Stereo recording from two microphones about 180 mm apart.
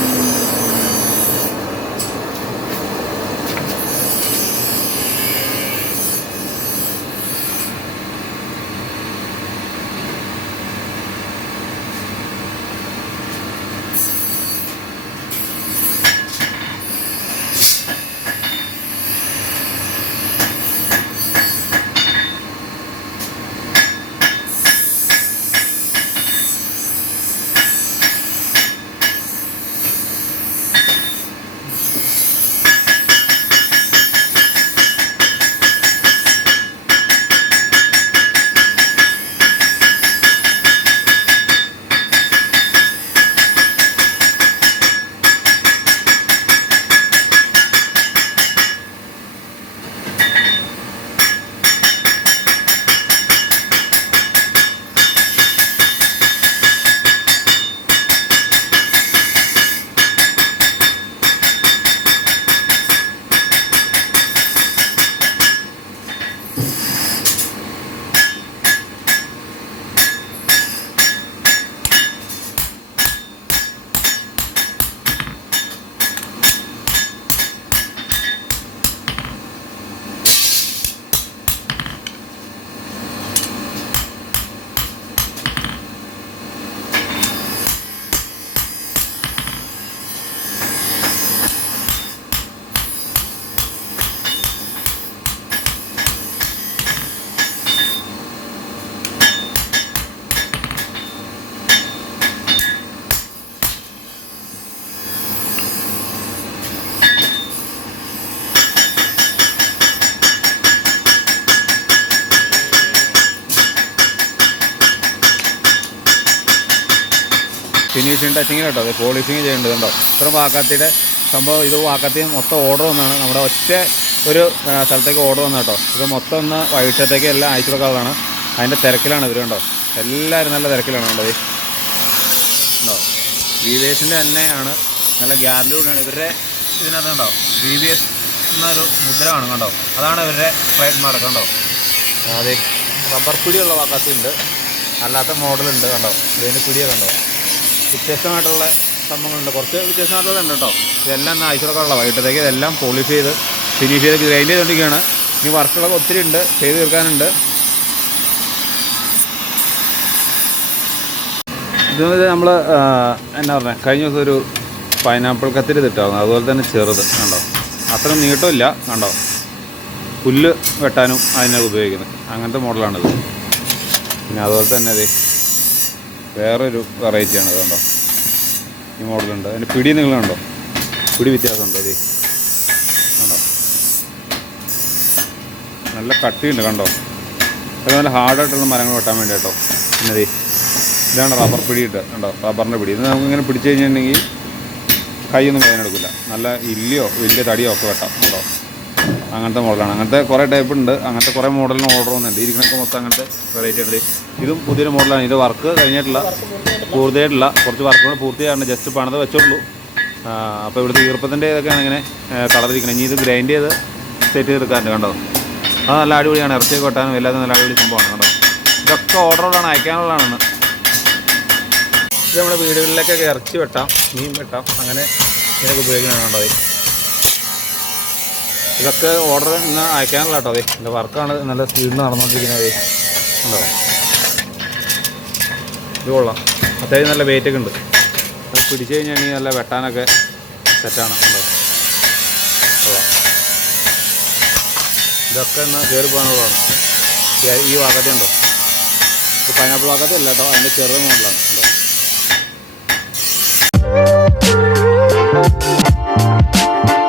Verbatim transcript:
Finishing touching കേട്ടോ, അത് polishing ചെയ്യേണ്ടതുണ്ടോ. ഇത്ര വാക്കത്തിയുടെ സംഭവം, ഇത് വാക്കത്തി മൊത്തം ഓർഡർ വന്നതാണ്. നമ്മുടെ ഒറ്റ ഒരു സ്ഥലത്തേക്ക് ഓർഡർ വന്ന കേട്ടോ. ഇത് മൊത്തം ഒന്ന് വൈകിട്ടത്തേക്ക് എല്ലാം അയച്ചു കൊടുക്കാനുള്ളതാണ്. അതിൻ്റെ തിരക്കിലാണ് ഇവർ കണ്ടോ, എല്ലാവരും നല്ല തിരക്കിലാണ് കണ്ടത് ഉണ്ടോ. വി വി എസിൻ്റെ തന്നെയാണ്, നല്ല ഗ്യാരണ്ടി കൂടിയാണ് ഇവരുടെ. ഇതിനകത്ത് കണ്ടോ വി വി എസ് എന്നൊരു മുദ്രമാണ് കണ്ടോ, അതാണ് ഇവരുടെ ട്രേഡ് മാർക്ക് കണ്ടോ. അതെ റബ്ബർ പിടിയുള്ള വാക്കാത്തി ഉണ്ട്, അല്ലാത്ത മോഡലുണ്ട് കണ്ടോ. ഇതിന് പിടിയൊക്കെ കണ്ടോ, വ്യത്യസ്തമായിട്ടുള്ള സംഭവങ്ങളുണ്ട്, കുറച്ച് വ്യത്യസ്തമായിട്ടുള്ളത് കേട്ടോ. ഇതെല്ലാം ഒന്ന് അയച്ചുകൊടുക്കാൻ ഉള്ള വൈകിട്ടത്തേക്ക് ഇതെല്ലാം പോളിഷ് ചെയ്ത് ഫിനിഷ് ചെയ്ത് ഗ്രൈൻഡ് ചെയ്തുകൊണ്ടിരിക്കുകയാണ്. ഇനി വർക്കുകളൊക്കെ ഒത്തിരി ഉണ്ട്, ചെയ്ത് തീർക്കാനുണ്ട്. ഇത് നമ്മൾ എന്നാ പറഞ്ഞത്, കഴിഞ്ഞ ദിവസം ഒരു പൈനാപ്പിൾ കത്തിരി തിട്ടാവുന്നു, അതുപോലെ തന്നെ ചെറുത് കണ്ടോ, അത്ര നീട്ടമില്ല കണ്ടോ. പുല്ല് വെട്ടാനും അതിനത് ഉപയോഗിക്കുന്നത് അങ്ങനത്തെ മോഡലാണിത്. പിന്നെ അതുപോലെ തന്നെ അത് വേറൊരു വെറൈറ്റിയാണത് കണ്ടോ, ഈ മോഡലുണ്ട്. അതിൻ്റെ പിടി നിങ്ങളുണ്ടോ, പിടി വ്യത്യാസമുണ്ടോ അത് കണ്ടോ, നല്ല കട്ടിയുണ്ട് കണ്ടോ. അത് നല്ല ഹാർഡായിട്ടുള്ള മരങ്ങൾ വെട്ടാൻ വേണ്ടി കേട്ടോ. പിന്നെ അത് ഇതാണ് റബ്ബർ പിടിയിട്ട് കണ്ടോ, റബ്ബറിൻ്റെ പിടി. ഇത് നമുക്കിങ്ങനെ പിടിച്ച് കഴിഞ്ഞിട്ടുണ്ടെങ്കിൽ കൈയൊന്നും വേദന എടുക്കില്ല, നല്ല ഇല്ലിയോ വലിയ തടിയോ ഒക്കെ വെട്ടാം കേട്ടോ. അങ്ങനത്തെ മോഡലാണ്. അങ്ങനത്തെ കുറേ ടൈപ്പ് ഉണ്ട്, അങ്ങനത്തെ കുറേ മോഡലിന് ഓർഡർ വന്നിട്ടുണ്ട്. ഇരിക്കണൊക്കെ മൊത്തം അങ്ങനത്തെ വെറൈറ്റി ഉണ്ട്. ഇതും പുതിയൊരു മോഡലാണ്. ഇത് വർക്ക് കഴിഞ്ഞിട്ടില്ല, പൂർത്തിയായിട്ടില്ല, കുറച്ച് വർക്കുകൾ പൂർത്തിയായിട്ടുണ്ട്, ജസ്റ്റ് പണിത് വെച്ചോളൂ. അപ്പോൾ ഇവിടുത്തെ ഈർപ്പത്തിൻ്റെ ഇതൊക്കെയാണ് ഇങ്ങനെ കളറിരിക്കുന്നത്. ഇനി ഇത് ഗ്രൈൻഡ് ചെയ്ത് സെറ്റ് ചെയ്തെടുക്കാറുണ്ട് കണ്ടോ. അത് നല്ല അടിപൊളിയാണ്, ഇറച്ചിയൊക്കെ വെട്ടാനും എല്ലാതും നല്ല അടിപൊളി സംഭവമാണ് കണ്ടോ. ഇതൊക്കെ ഓർഡറുകളാണ്, അയക്കാനുള്ളതാണ്. ഇത് നമ്മുടെ വീടുകളിലേക്കൊക്കെ ഇറച്ചി വെട്ടാം, മീൻ വെട്ടാം, അങ്ങനെ ഇതിനൊക്കെ ഉപയോഗിക്കുന്നതാണ് കണ്ടോ. ഇതൊക്കെ ഓർഡർ ഇന്ന് അയക്കാനുള്ള കേട്ടോ. അതെ എൻ്റെ വർക്കാണ് നല്ല സ്പീഡിൽ നടന്നുകൊണ്ടിരിക്കുന്നത് ഉണ്ടോ. ഇത് കൊള്ളാം, അത്യാവശ്യം നല്ല വെയിറ്റൊക്കെ ഉണ്ട്. അത് പിടിച്ച് കഴിഞ്ഞാൽ നല്ല വെട്ടാനൊക്കെ സെറ്റാണ് ഉണ്ടോ. കൊള്ളാം. ഇതൊക്കെ ഇന്ന് കയറി പോകാനുള്ളതാണ്. ഈ വാക്കത്തി ഉണ്ടോ, ഇപ്പോൾ പൈനാപ്പിൾ വാക്കത്തി അല്ല കേട്ടോ, അതിൻ്റെ ചെറിയ മോഡലാണ് ഉണ്ടോ.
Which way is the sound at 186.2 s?
5° right (ahead or behind).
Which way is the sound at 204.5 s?
Centre (ahead or behind).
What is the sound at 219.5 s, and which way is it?
Speech, 5° right (ahead or behind).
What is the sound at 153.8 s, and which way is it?
Speech, 5° left (ahead or behind).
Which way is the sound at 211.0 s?
Centre (ahead or behind).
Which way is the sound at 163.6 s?
5° right (ahead or behind).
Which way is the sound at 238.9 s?
Centre (ahead or behind).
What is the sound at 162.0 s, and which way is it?
Speech, 10° right (ahead or behind).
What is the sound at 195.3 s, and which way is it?
A man's voice, centre (ahead or behind).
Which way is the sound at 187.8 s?
Centre (ahead or behind).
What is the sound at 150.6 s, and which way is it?
Speech, centre (ahead or behind).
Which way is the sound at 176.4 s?
Centre (ahead or behind).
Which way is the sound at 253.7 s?
Centre (ahead or behind).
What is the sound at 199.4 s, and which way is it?
A man's voice, centre (ahead or behind).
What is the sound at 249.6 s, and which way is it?
Speech, 25° right (ahead or behind).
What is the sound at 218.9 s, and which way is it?
Music, 5° right (ahead or behind).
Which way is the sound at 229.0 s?
5° left (ahead or behind).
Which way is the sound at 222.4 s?
5° right (ahead or behind).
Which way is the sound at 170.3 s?
Centre (ahead or behind).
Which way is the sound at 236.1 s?
5° right (ahead or behind).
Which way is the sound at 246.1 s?
10° right (ahead or behind).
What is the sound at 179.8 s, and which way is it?
Filing, centre (ahead or behind).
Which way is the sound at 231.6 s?
20° left (ahead or behind).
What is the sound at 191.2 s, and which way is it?
A man's voice, 5° right (ahead or behind).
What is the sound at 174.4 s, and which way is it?
Filing, centre (ahead or behind).